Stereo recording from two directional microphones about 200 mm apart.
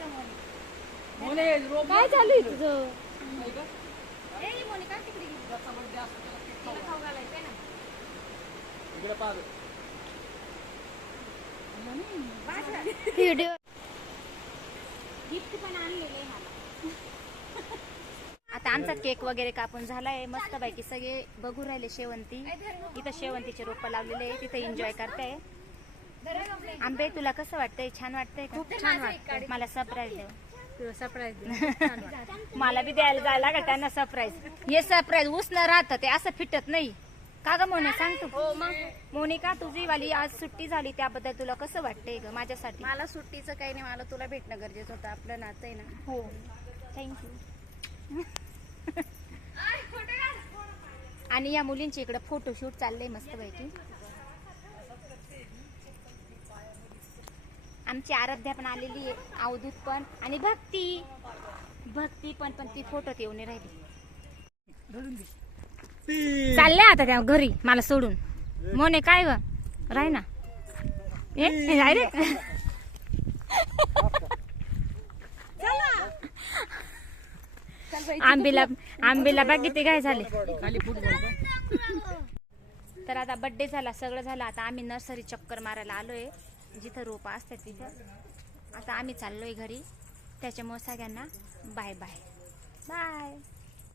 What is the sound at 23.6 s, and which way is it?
A woman's voice, 15° left (ahead or behind).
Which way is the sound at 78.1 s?
5° right (ahead or behind).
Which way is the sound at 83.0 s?
5° left (ahead or behind).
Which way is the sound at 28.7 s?
55° right (ahead or behind).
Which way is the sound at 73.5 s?
30° right (ahead or behind).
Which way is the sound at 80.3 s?
50° right (ahead or behind).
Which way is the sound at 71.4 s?
5° right (ahead or behind).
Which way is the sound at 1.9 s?
30° right (ahead or behind).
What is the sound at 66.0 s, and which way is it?
Speech, 65° right (ahead or behind).